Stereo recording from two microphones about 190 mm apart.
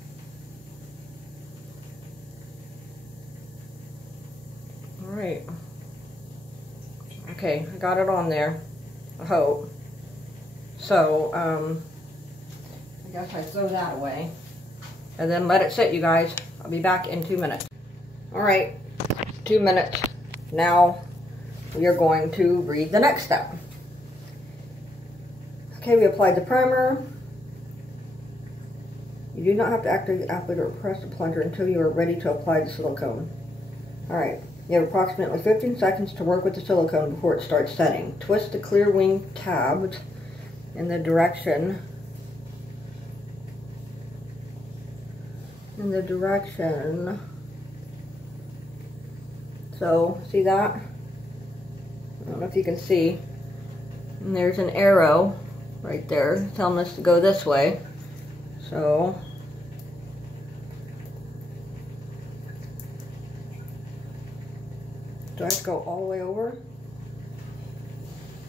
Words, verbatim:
All right. Okay, I got it on there, I hope. So, um, I guess I throw that away. And then let it sit, you guys. I'll be back in two minutes. All right, two minutes. Now, we are going to read the next step. Okay, we applied the primer. You do not have to activate the applicator or press the plunger until you are ready to apply the silicone. All right. You have approximately fifteen seconds to work with the silicone before it starts setting. Twist the clear wing tabs in the direction in the direction. So, see that? I don't know if you can see. And there's an arrow right there telling us to go this way. So, do I have to go all the way over?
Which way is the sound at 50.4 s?
5° left (ahead or behind).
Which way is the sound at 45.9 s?
10° left (ahead or behind).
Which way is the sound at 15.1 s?
Centre (ahead or behind).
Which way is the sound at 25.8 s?
5° left (ahead or behind).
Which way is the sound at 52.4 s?
Centre (ahead or behind).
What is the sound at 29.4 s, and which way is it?
Speech, 5° left (ahead or behind).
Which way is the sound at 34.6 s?
5° left (ahead or behind).